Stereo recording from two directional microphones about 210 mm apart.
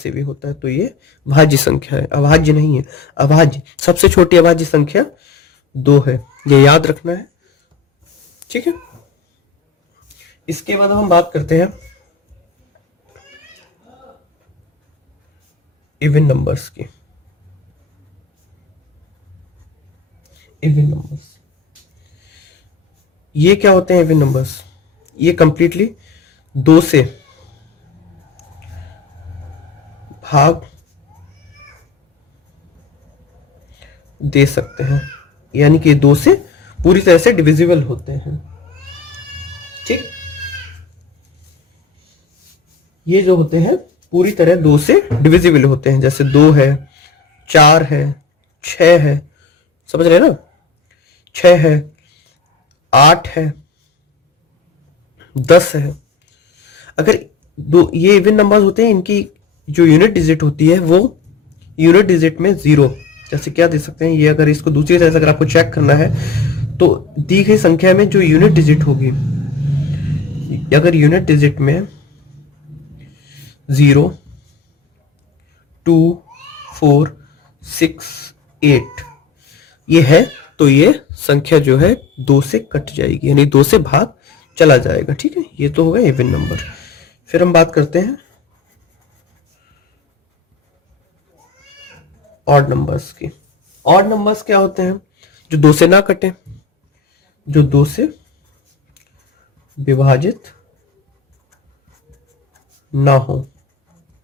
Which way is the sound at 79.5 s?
50° left (ahead or behind).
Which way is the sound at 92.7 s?
50° left (ahead or behind).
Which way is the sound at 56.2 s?
55° left (ahead or behind).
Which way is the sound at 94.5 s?
50° left (ahead or behind).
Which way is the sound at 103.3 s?
25° left (ahead or behind).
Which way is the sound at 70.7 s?
45° left (ahead or behind).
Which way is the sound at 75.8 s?
50° left (ahead or behind).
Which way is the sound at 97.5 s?
45° left (ahead or behind).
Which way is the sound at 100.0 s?
50° left (ahead or behind).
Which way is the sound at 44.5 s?
50° left (ahead or behind).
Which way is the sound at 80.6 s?
55° left (ahead or behind).